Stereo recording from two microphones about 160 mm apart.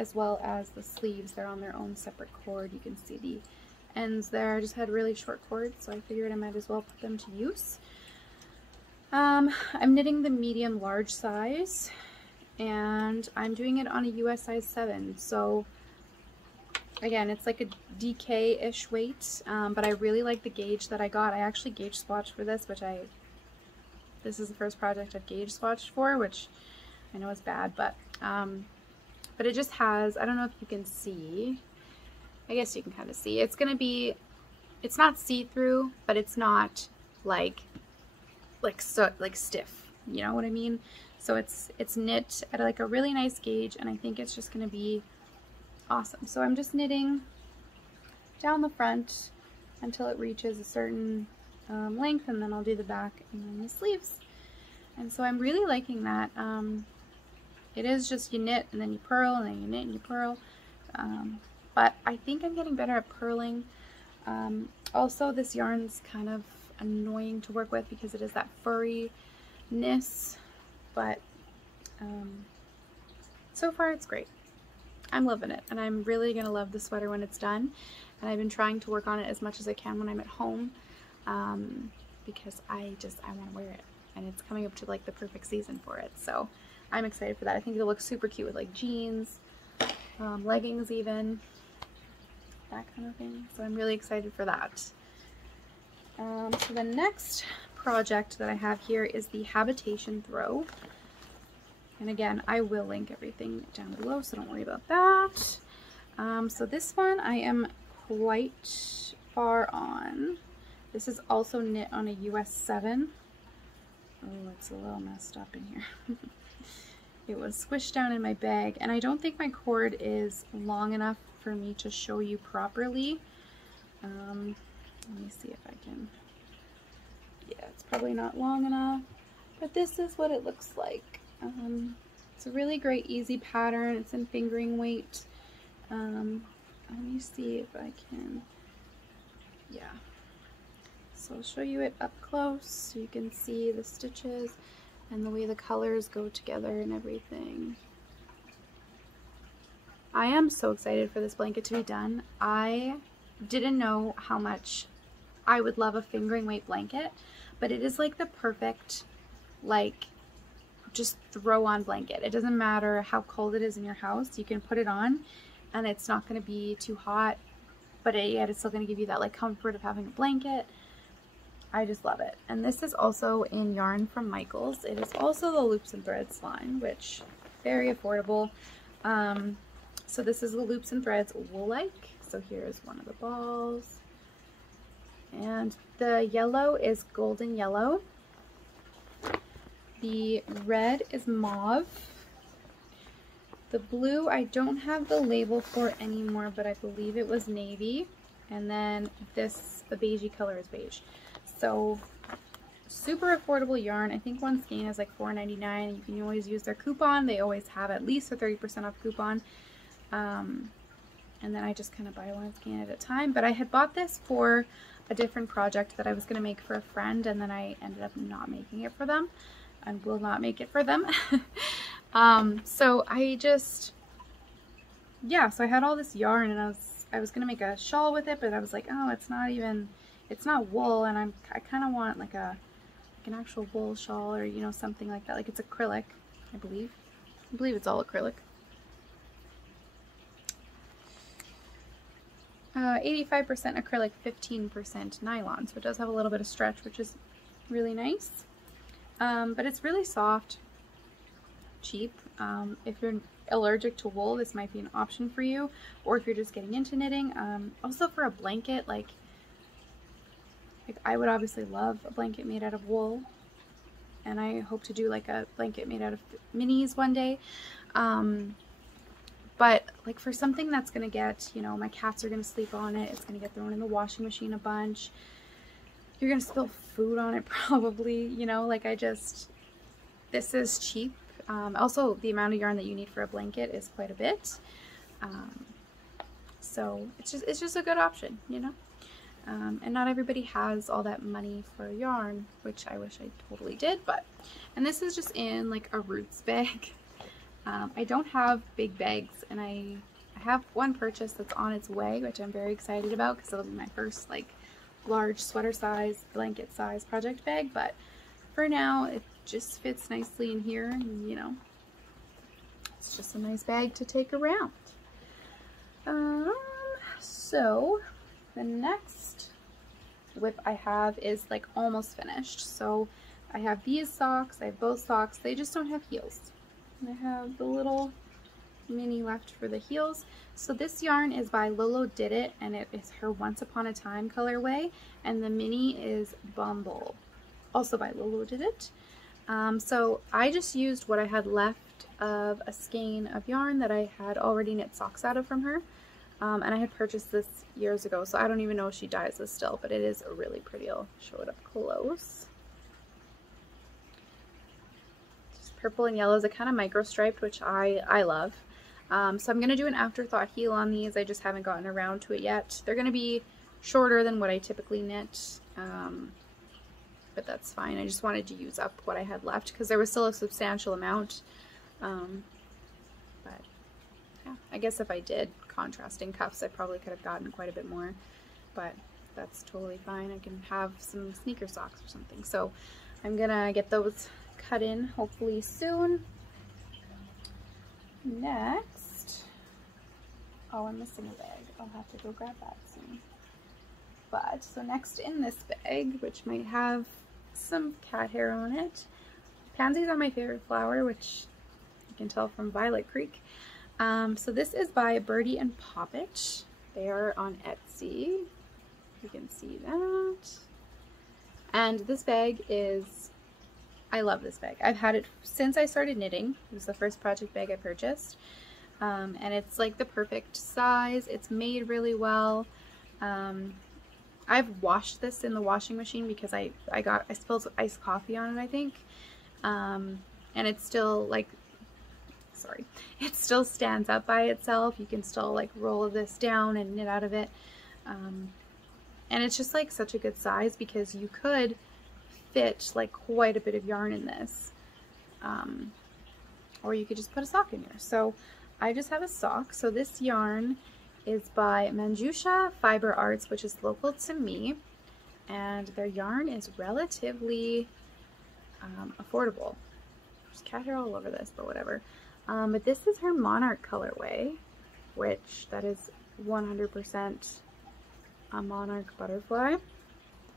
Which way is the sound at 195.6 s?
20° left (ahead or behind).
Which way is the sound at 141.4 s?
5° left (ahead or behind).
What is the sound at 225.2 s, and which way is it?
Speech, 5° left (ahead or behind).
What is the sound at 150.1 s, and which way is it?
Speech, 10° right (ahead or behind).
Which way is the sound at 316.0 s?
20° left (ahead or behind).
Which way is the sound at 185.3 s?
5° left (ahead or behind).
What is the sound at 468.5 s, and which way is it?
Speech, 10° left (ahead or behind).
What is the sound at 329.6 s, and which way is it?
A woman's voice, centre (ahead or behind).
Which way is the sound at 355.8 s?
Centre (ahead or behind).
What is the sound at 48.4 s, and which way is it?
Speech, 10° left (ahead or behind).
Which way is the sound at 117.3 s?
Centre (ahead or behind).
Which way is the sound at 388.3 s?
15° left (ahead or behind).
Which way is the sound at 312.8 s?
10° left (ahead or behind).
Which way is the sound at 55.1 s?
5° left (ahead or behind).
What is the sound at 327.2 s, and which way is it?
Speech, 5° left (ahead or behind).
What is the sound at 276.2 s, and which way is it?
Speech, centre (ahead or behind).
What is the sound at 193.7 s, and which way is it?
Speech, 5° left (ahead or behind).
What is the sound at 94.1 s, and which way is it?
A woman's voice, centre (ahead or behind).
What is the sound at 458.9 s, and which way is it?
A woman's voice, 5° left (ahead or behind).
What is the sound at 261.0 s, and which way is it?
Speech, centre (ahead or behind).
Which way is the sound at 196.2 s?
5° left (ahead or behind).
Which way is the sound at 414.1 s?
Centre (ahead or behind).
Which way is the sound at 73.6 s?
5° left (ahead or behind).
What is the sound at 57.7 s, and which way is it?
Speech, 5° left (ahead or behind).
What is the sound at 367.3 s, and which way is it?
Speech, centre (ahead or behind).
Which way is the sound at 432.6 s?
10° left (ahead or behind).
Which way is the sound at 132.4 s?
5° left (ahead or behind).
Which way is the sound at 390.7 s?
15° left (ahead or behind).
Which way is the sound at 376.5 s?
Centre (ahead or behind).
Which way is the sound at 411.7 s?
Centre (ahead or behind).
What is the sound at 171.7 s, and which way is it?
Speech, 10° left (ahead or behind).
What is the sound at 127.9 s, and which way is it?
Speech, 5° left (ahead or behind).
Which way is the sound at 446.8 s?
5° left (ahead or behind).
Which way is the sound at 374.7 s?
Centre (ahead or behind).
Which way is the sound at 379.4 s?
Centre (ahead or behind).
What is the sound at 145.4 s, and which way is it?
Speech, centre (ahead or behind).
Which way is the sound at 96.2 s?
5° left (ahead or behind).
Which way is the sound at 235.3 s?
5° left (ahead or behind).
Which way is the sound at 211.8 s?
5° left (ahead or behind).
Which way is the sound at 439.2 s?
5° left (ahead or behind).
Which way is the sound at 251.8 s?
5° left (ahead or behind).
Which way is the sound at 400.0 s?
10° left (ahead or behind).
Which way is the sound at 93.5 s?
Centre (ahead or behind).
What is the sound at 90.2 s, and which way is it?
Speech, 20° left (ahead or behind).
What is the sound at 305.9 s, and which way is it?
Speech, centre (ahead or behind).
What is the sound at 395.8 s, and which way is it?
A woman's voice, centre (ahead or behind).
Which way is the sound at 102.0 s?
5° left (ahead or behind).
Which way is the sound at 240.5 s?
Centre (ahead or behind).